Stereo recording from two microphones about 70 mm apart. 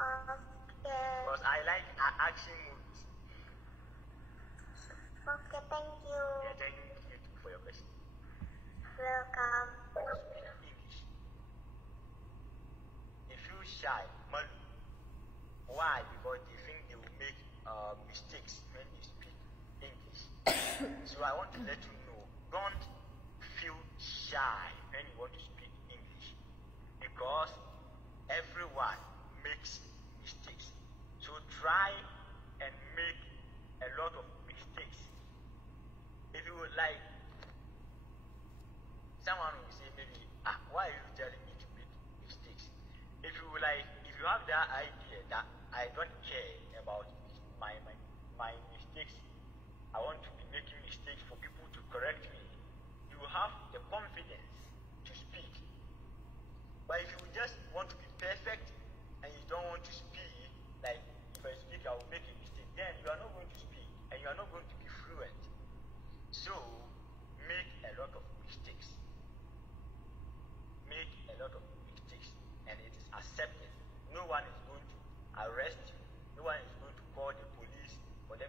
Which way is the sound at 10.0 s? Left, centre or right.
Left.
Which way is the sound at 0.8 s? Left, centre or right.
Left.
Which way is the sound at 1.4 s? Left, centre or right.
Left.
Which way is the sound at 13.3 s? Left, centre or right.
Left.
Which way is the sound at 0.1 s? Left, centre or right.
Left.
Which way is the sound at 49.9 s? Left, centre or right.
Left.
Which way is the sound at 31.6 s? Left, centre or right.
Left.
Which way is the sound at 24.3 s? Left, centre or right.
Left.